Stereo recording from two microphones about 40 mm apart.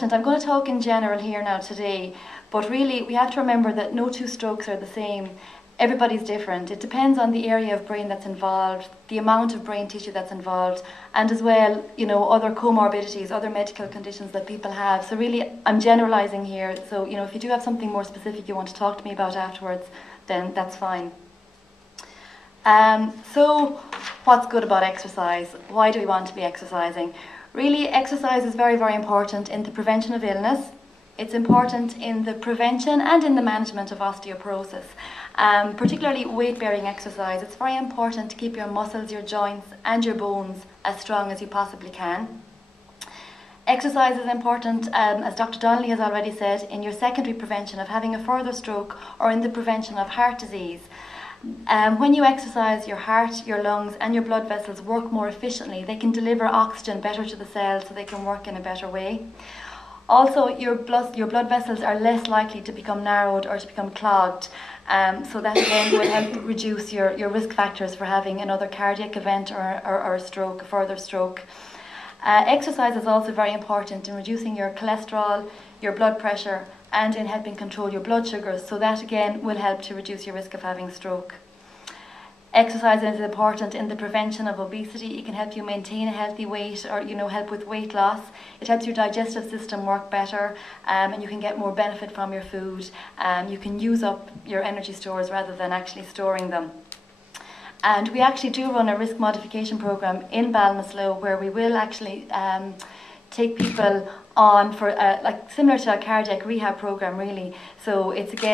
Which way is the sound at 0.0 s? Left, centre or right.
Centre.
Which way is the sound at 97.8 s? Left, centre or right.
Centre.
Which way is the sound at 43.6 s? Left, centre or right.
Centre.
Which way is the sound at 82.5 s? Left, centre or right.
Centre.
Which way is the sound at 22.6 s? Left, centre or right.
Centre.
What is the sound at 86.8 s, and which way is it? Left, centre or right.
A woman's voice, centre.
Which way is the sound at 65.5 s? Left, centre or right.
Right.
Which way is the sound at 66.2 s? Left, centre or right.
Centre.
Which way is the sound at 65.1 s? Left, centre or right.
Centre.